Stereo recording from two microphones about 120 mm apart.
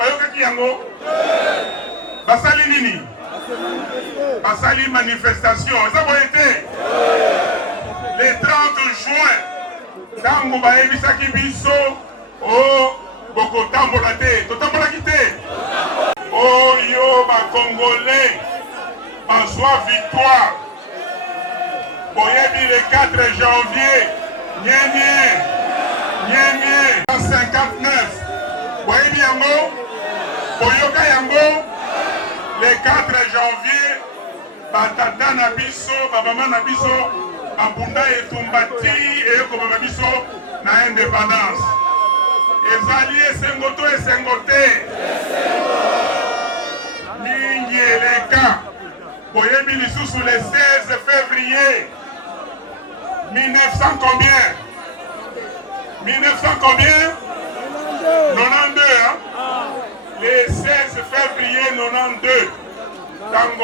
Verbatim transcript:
Bayoka yango basali nini basali manifestation ça va été le trente juin tango bayebisaki biso o boko tambola te totambola kite oh yo ba congolais bazwa victoire boyebi le quatre janvier nyenye nyenye cinquante-neuf boyebi yango boyoka yango le quatre janvier batata na biso babama na biso abunda etumbati eyoko baba biso na indépendance ezali esengo to esengo te mingi eleka boyebi lisusu le seize février mille neuf cents combien mille neuf cents combien quatre-vingt-douze hein? Le seize février quatre-vingt-douze tango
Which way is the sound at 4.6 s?
40° left (ahead or behind).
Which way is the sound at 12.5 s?
40° left (ahead or behind).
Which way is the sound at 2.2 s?
35° left (ahead or behind).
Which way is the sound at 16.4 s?
40° left (ahead or behind).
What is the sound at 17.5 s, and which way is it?
Speech, 25° right (ahead or behind).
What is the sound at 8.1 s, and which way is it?
Music, 35° left (ahead or behind).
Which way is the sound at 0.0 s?
40° left (ahead or behind).